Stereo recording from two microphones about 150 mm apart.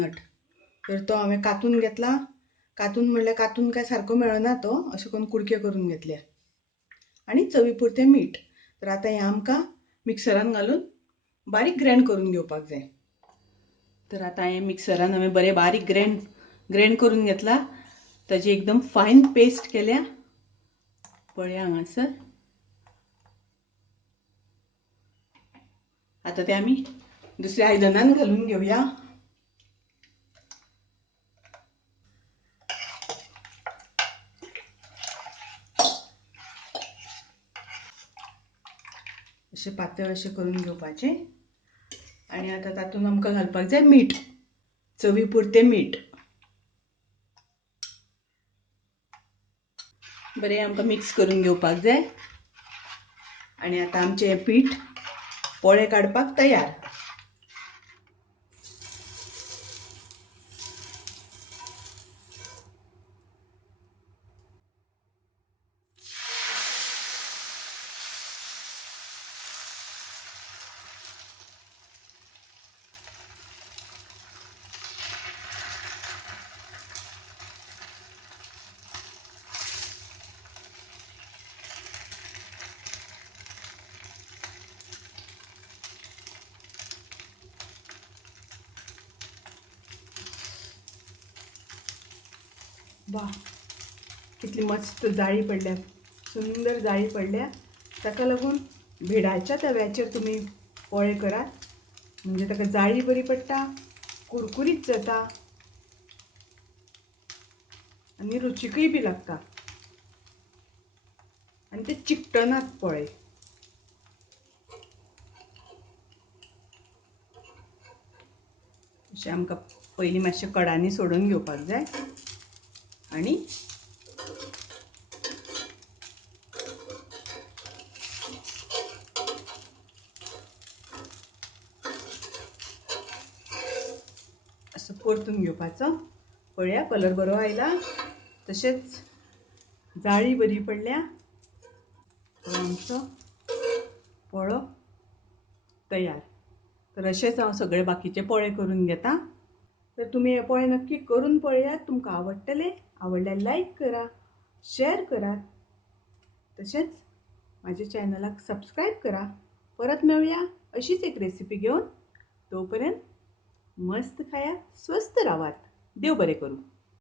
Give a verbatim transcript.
तर तो हांवें कातून घेतला. कातून म्हणल्यार कातून काय सारको मेळना तो, अशें करून कुडके करून घेतल्या आनी चवी पुरतें मीठ. तर आतां हें आमकां मिक्सरान घालून बारीक ग्राइंड करून घेवपाक जाय. तर आतां हें मिक्सरान हांवें बरें बारीक ग्राइंड ग्राइंड करून घेतला. ताजी एकदम फायन पेस्ट केल्या. पळया हांगासर. आतां तें आमी दुसऱ्या आयदनान घालून घेवया. अशें पातळ अशें करून घेवपाचें. आनी आतां तातूंत आमकां घालपाक जाय मीठ, चवी पुरतें मीठ. बरें आमकां मिक्स करून घेवपाक जाय. आनी आतां आमचें हें पीठ पोळे काडपाक तयार. वा, कितली मस्त जाळी पडल्या, सुंदर जाळी पडल्या. ताका लागून भिडाच्या तव्याचेर तुमी पोळे करात म्हणजे ताका जाळी बरी पडटा, कुरकुरीत जाता आनी रुचीकय बी लागता. आनी ते चिकटनात पोळे. अशें आमकां पयलीं मातशें कडांनी सोडून घेवपाक जाय. आनी असं परतून घेवपाचो. पळया कलर बरो आयला, तशेंच जाळी बरी पडल्या. आमचो पोळो तयार. तर अशेंच हांव सगळे बाकीचे पोळे करून घेता. तर तुमी हे पोळे नक्की करून पळयात. तुमकां आवडटले. आवडल्यार लायक करा, शेअर करा, तशेंच माझ्या चॅनलाक सबस्क्राईब करा. परत मेळुया अशीच एक रेसिपी घेऊन. तोपर्यंत मस्त खायात, स्वस्त रावात. देव बरें करूं.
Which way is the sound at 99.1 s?
50° left (ahead or behind).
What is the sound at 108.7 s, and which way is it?
Speech, 55° left (ahead or behind).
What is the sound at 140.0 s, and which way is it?
Speech, 50° left (ahead or behind).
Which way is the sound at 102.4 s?
45° left (ahead or behind).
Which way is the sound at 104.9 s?
60° left (ahead or behind).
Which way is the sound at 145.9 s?
50° left (ahead or behind).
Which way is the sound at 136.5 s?
65° left (ahead or behind).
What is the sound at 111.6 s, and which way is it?
Speech, 60° left (ahead or behind).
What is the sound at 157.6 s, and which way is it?
A woman's voice, 55° left (ahead or behind).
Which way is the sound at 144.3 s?
60° left (ahead or behind).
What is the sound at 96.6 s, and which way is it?
Speech, 55° left (ahead or behind).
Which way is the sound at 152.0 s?
60° left (ahead or behind).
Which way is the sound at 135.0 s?
70° left (ahead or behind).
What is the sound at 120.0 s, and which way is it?
Speech, 65° left (ahead or behind).